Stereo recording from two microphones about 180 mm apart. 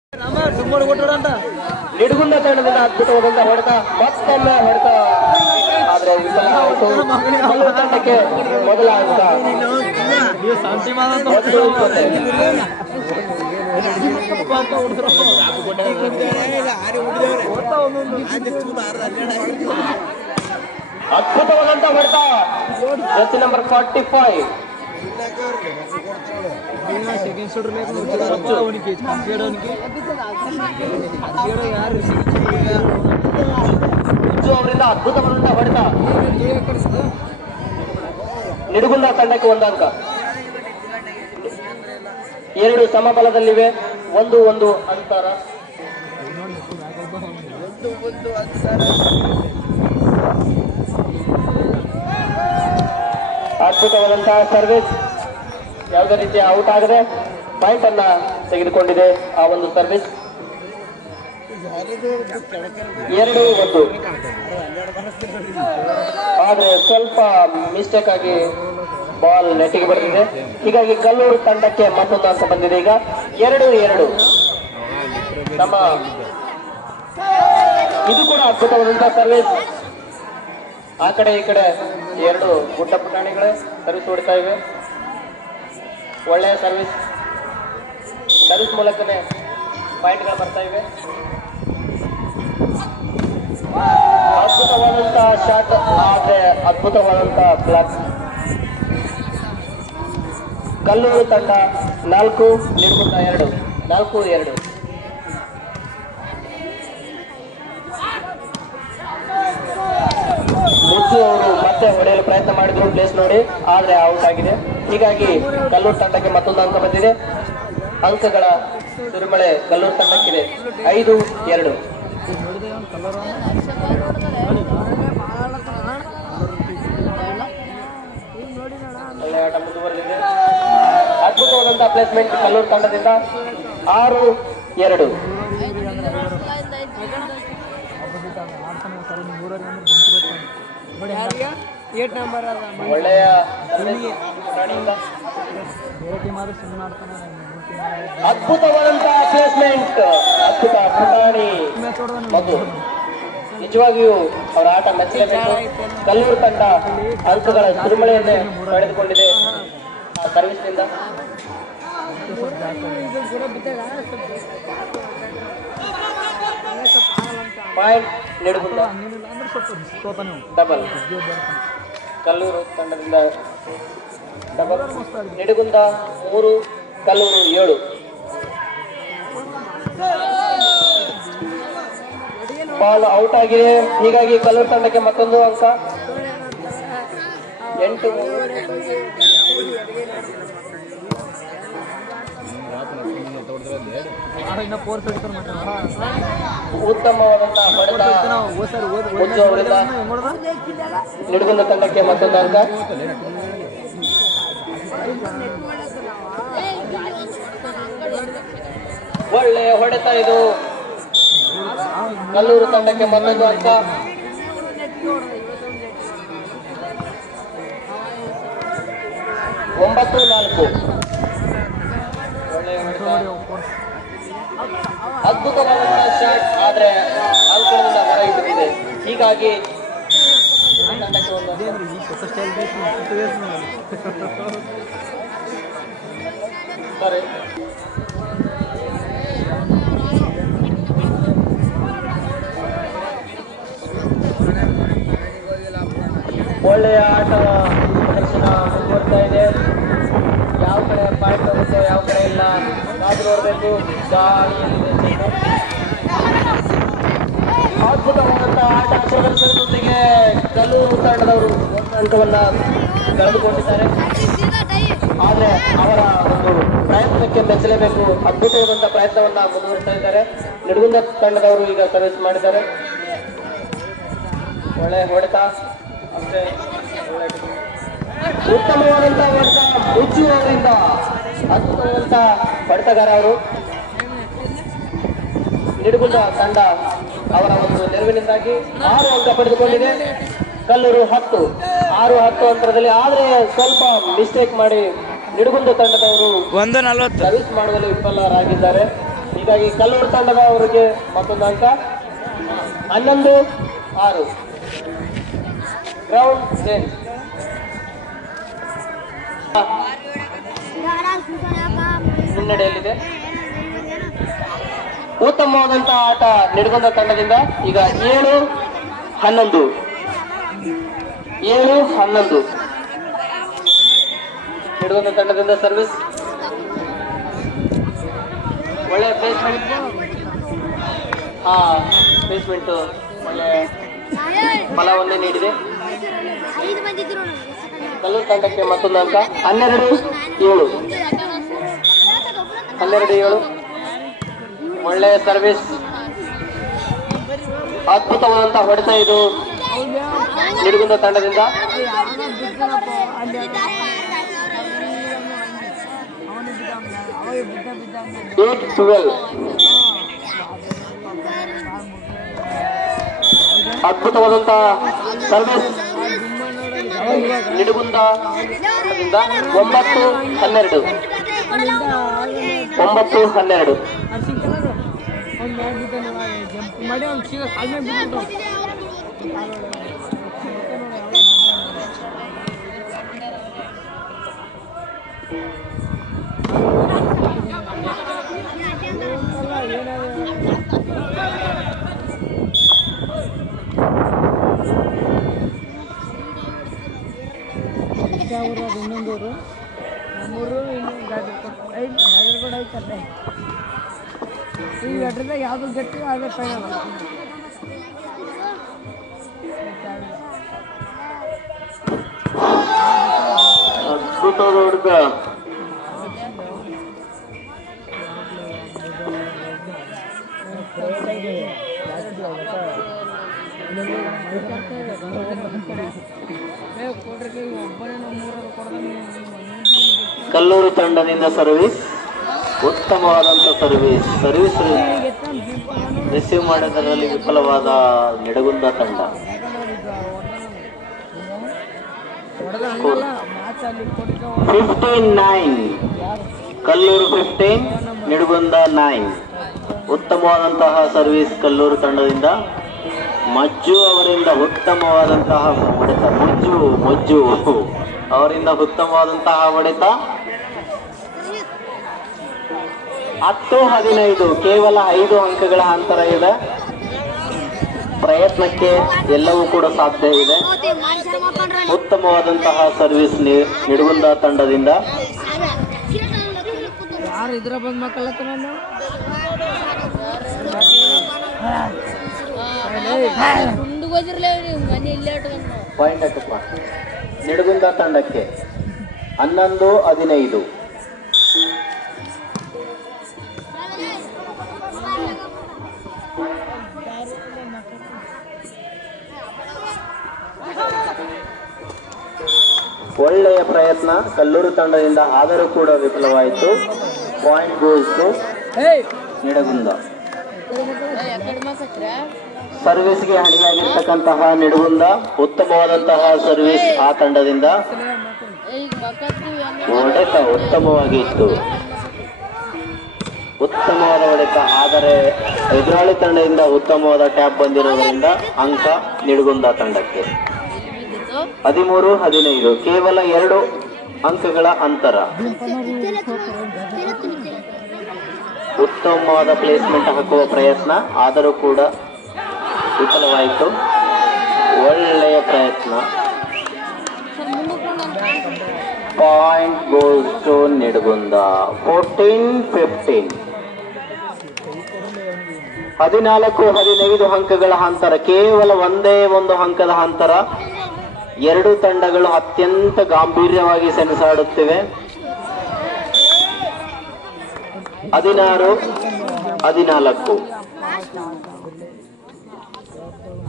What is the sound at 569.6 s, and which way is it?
Speech, 40° left (ahead or behind).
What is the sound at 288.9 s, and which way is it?
Speech, 50° left (ahead or behind).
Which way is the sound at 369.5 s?
35° left (ahead or behind).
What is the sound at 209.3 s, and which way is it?
A man's voice, 45° left (ahead or behind).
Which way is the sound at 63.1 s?
50° left (ahead or behind).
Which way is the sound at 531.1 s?
30° left (ahead or behind).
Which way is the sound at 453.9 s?
35° left (ahead or behind).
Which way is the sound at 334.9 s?
40° left (ahead or behind).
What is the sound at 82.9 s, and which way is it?
A man's voice, 50° left (ahead or behind).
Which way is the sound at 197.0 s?
45° left (ahead or behind).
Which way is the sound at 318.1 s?
40° left (ahead or behind).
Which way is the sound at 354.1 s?
45° left (ahead or behind).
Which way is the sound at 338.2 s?
40° left (ahead or behind).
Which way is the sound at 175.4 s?
45° left (ahead or behind).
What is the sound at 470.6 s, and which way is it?
Speech, 40° left (ahead or behind).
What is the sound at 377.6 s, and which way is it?
Speech, 40° left (ahead or behind).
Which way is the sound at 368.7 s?
50° left (ahead or behind).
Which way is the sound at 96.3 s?
45° left (ahead or behind).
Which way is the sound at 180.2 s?
25° left (ahead or behind).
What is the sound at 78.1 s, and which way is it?
A man's voice, 45° left (ahead or behind).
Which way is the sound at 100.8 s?
45° left (ahead or behind).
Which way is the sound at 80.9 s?
45° left (ahead or behind).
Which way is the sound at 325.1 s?
45° left (ahead or behind).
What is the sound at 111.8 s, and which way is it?
Speech, 45° left (ahead or behind).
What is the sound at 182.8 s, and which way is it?
A man's voice, 40° left (ahead or behind).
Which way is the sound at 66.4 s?
50° left (ahead or behind).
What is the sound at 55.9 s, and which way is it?
A woman's voice, 45° left (ahead or behind).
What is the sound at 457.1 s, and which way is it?
A man's voice, 20° left (ahead or behind).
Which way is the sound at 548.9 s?
25° left (ahead or behind).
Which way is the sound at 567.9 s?
40° left (ahead or behind).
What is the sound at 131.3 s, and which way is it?
A man's voice, 30° left (ahead or behind).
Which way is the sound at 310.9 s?
70° left (ahead or behind).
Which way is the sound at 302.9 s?
40° left (ahead or behind).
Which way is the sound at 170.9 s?
30° right (ahead or behind).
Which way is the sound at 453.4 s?
30° left (ahead or behind).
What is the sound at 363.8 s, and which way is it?
Speech, 25° left (ahead or behind).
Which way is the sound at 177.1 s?
40° left (ahead or behind).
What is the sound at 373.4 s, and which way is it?
Speech, 40° left (ahead or behind).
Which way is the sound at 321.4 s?
35° left (ahead or behind).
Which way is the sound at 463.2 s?
35° left (ahead or behind).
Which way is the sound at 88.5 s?
45° left (ahead or behind).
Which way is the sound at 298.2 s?
40° left (ahead or behind).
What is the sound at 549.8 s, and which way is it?
Speech, 20° left (ahead or behind).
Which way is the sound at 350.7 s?
40° left (ahead or behind).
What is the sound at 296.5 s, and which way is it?
Speech, 25° left (ahead or behind).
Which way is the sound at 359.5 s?
75° left (ahead or behind).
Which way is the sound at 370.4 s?
40° left (ahead or behind).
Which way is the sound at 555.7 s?
20° left (ahead or behind).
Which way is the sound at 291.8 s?
45° left (ahead or behind).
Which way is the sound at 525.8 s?
40° left (ahead or behind).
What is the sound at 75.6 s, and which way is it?
A man's voice, 45° left (ahead or behind).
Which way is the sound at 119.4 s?
50° left (ahead or behind).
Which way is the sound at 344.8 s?
30° left (ahead or behind).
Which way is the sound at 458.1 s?
30° left (ahead or behind).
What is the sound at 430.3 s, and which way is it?
A man's voice, 35° left (ahead or behind).